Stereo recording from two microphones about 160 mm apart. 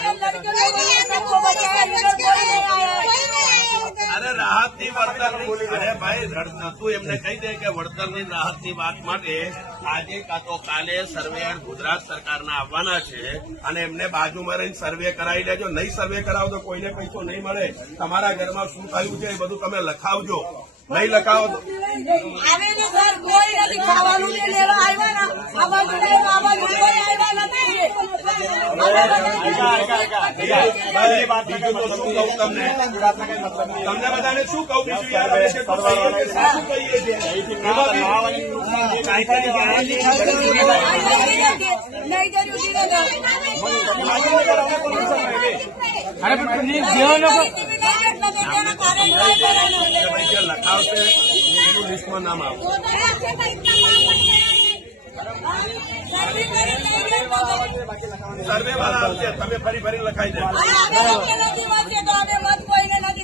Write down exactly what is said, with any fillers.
અરે રાહતની વળતરની અરે ભાઈ તું એમને કહી દે કે વળતરની રાહતની વાત માટે આજે કાં તો કાલે સર્વેયર ગુજરાત સરકારના આવવાના છે અને એમને બાજુમાં રહીને સર્વે કરાવી લેજો. નહીં સર્વે કરાવો તો કોઈને પૈસો નહીં મળે. તમારા ઘરમાં શું થયું છે એ બધું તમે લખાવજો. નહીં લખાવો તો તમને બધાને શું કહું બીજું યાર શું કહીએ છીએ લખાવશે એનું લિસ્ટમાં નામ આવે. સર્વે વાળા આવશે તમે ફરી ફરી લખાઈ દે.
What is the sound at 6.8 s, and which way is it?
A man's voice, centre (ahead or behind).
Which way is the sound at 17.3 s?
15° right (ahead or behind).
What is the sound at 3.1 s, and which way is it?
Baby cry, 65° right (ahead or behind).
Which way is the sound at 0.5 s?
70° right (ahead or behind).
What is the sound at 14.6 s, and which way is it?
A man's voice, centre (ahead or behind).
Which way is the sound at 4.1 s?
Centre (ahead or behind).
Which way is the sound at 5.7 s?
10° right (ahead or behind).